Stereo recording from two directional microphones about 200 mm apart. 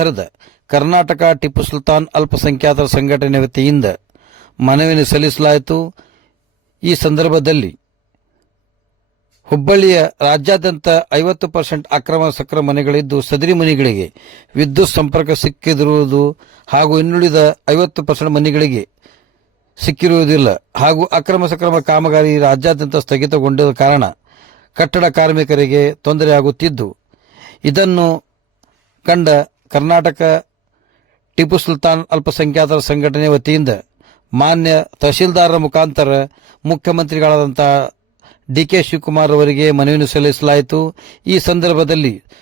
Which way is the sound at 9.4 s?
45° right (ahead or behind).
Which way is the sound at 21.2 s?
40° right (ahead or behind).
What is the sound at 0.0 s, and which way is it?
A man's voice, 40° right (ahead or behind).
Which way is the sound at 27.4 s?
60° right (ahead or behind).